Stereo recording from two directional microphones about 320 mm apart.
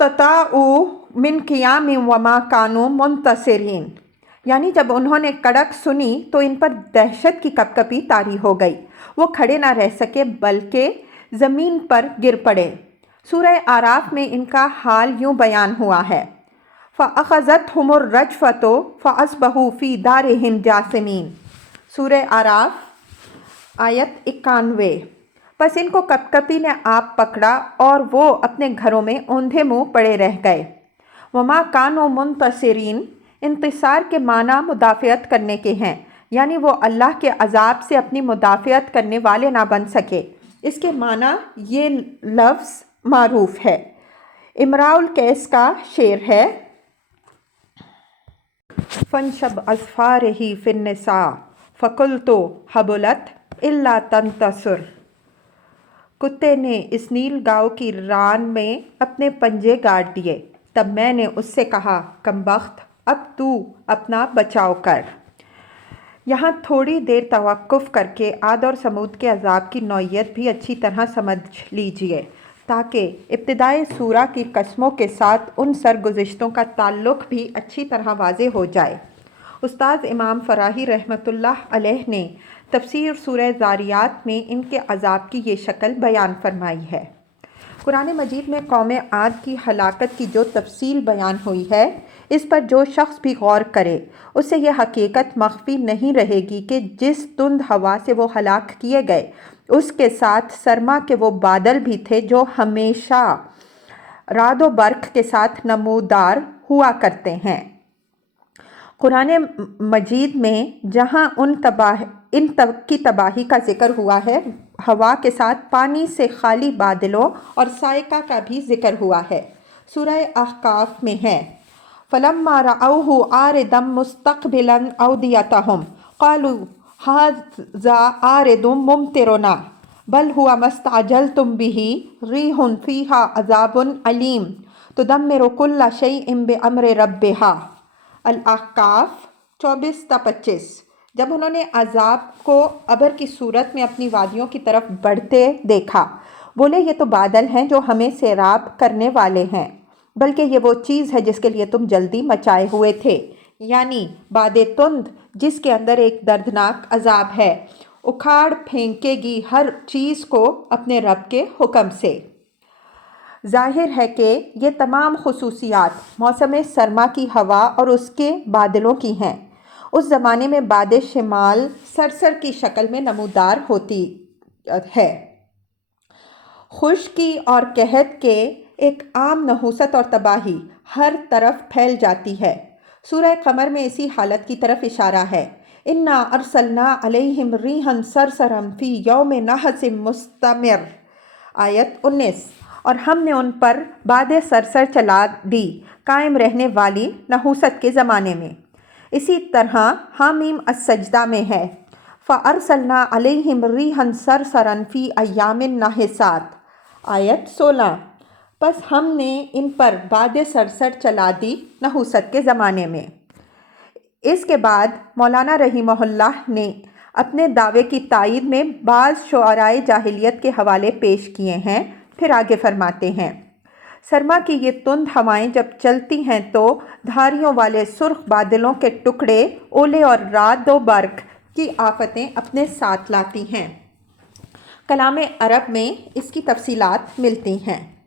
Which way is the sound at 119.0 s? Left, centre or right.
Centre.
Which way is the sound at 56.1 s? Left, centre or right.
Centre.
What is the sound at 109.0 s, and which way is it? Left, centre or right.
Speech, centre.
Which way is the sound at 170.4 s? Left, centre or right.
Centre.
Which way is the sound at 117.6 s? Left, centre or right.
Centre.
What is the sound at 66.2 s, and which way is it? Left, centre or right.
A woman's voice, centre.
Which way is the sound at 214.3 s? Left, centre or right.
Centre.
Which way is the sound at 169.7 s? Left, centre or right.
Centre.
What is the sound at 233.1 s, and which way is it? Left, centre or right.
A woman's voice, left.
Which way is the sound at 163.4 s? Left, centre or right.
Centre.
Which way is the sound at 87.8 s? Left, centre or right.
Centre.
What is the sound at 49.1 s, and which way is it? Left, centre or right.
A woman's voice, centre.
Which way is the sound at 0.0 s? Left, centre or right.
Centre.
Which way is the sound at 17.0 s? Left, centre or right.
Centre.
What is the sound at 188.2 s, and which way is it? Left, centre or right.
A woman's voice, centre.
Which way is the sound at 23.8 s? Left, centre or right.
Centre.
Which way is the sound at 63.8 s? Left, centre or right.
Centre.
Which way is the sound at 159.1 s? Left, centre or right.
Centre.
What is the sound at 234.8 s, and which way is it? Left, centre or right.
A woman's voice, centre.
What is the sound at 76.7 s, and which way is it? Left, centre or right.
Speech, centre.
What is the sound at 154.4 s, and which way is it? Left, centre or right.
A woman's voice, centre.